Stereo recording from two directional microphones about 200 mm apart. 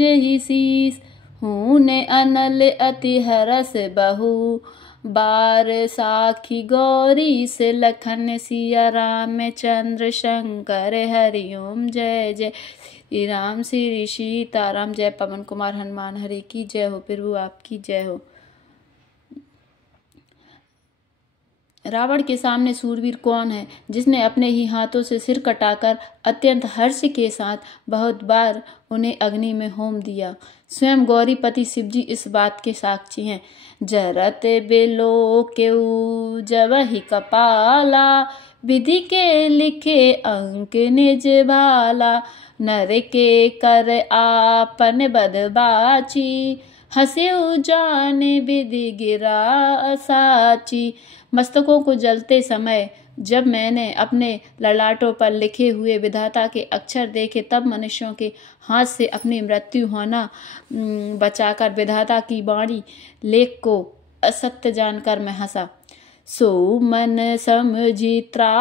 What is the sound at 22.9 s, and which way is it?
Speech, 25° left (ahead or behind).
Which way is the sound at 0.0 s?
25° left (ahead or behind).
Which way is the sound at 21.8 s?
30° left (ahead or behind).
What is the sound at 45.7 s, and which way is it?
A woman's voice, 30° left (ahead or behind).